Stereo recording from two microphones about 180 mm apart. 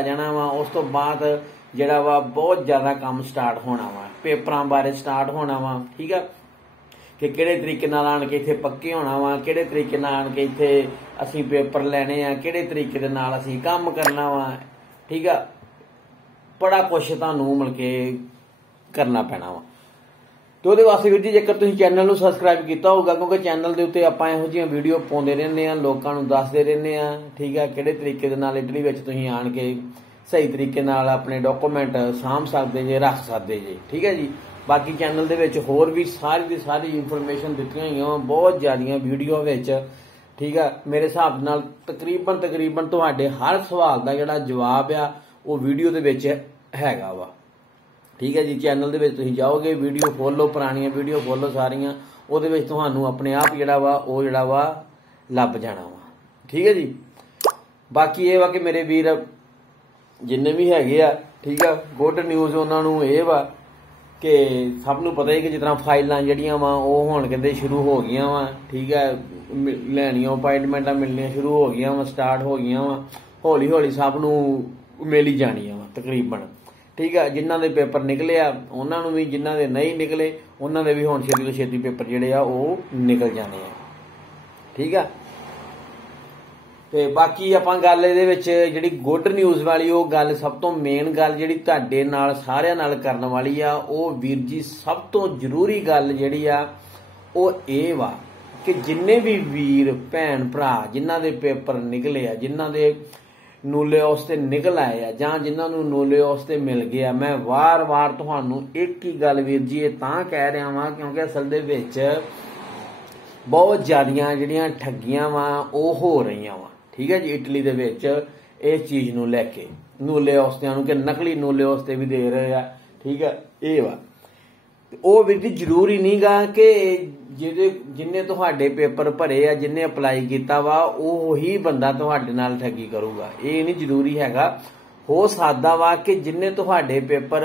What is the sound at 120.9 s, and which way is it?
A man's voice, centre (ahead or behind).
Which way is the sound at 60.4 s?
Centre (ahead or behind).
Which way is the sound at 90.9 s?
20° right (ahead or behind).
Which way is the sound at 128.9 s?
15° right (ahead or behind).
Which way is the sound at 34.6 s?
10° left (ahead or behind).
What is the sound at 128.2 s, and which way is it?
A man's voice, centre (ahead or behind).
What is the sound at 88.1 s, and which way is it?
Speech, 5° right (ahead or behind).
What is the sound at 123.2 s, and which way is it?
Speech, centre (ahead or behind).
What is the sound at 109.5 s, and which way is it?
Speech, 20° right (ahead or behind).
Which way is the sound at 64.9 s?
10° right (ahead or behind).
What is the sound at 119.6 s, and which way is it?
Speech, 20° right (ahead or behind).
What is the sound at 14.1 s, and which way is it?
Mantra, 10° right (ahead or behind).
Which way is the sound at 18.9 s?
10° right (ahead or behind).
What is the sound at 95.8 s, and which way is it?
Speech, 15° right (ahead or behind).